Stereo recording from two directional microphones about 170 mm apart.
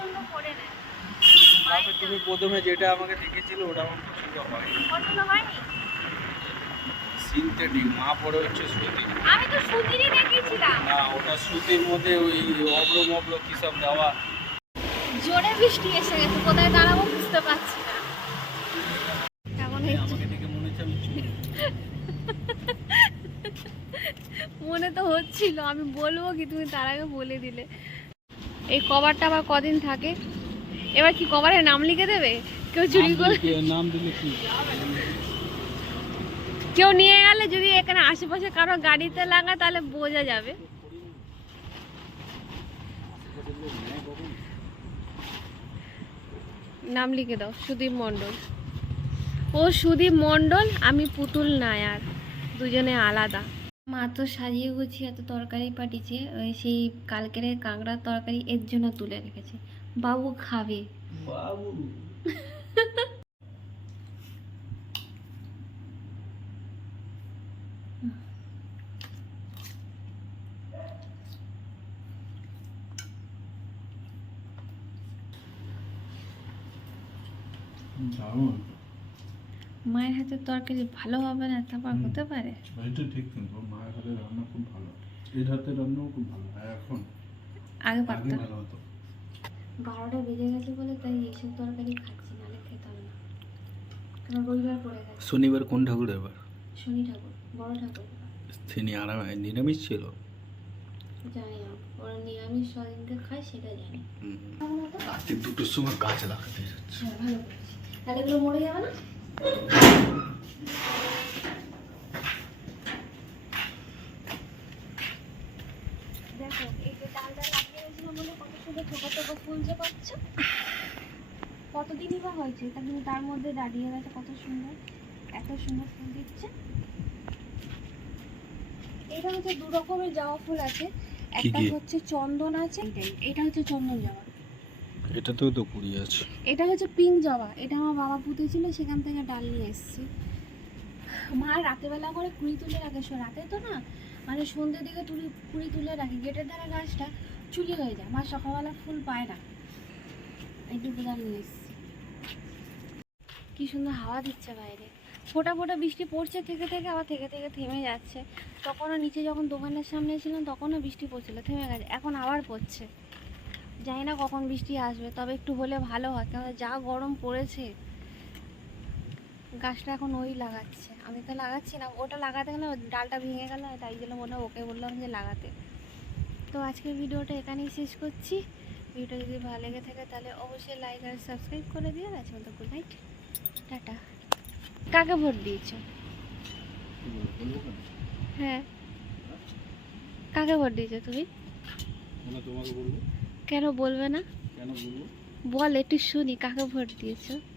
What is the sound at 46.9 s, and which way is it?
Speech, 10° right (ahead or behind).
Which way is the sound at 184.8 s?
10° right (ahead or behind).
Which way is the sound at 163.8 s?
10° left (ahead or behind).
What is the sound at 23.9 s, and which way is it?
Speech, 10° left (ahead or behind).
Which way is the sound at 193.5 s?
10° right (ahead or behind).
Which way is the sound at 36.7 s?
10° right (ahead or behind).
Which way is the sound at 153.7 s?
5° left (ahead or behind).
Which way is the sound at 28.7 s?
10° right (ahead or behind).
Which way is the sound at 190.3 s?
5° right (ahead or behind).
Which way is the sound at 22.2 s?
15° left (ahead or behind).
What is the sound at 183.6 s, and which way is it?
Speech, 10° left (ahead or behind).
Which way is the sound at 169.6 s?
15° left (ahead or behind).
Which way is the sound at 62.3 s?
Centre (ahead or behind).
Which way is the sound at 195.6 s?
10° right (ahead or behind).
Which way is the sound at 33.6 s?
30° right (ahead or behind).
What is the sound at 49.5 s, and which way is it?
A woman's voice, 5° right (ahead or behind).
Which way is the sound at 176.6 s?
15° left (ahead or behind).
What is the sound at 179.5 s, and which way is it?
Speech, 10° left (ahead or behind).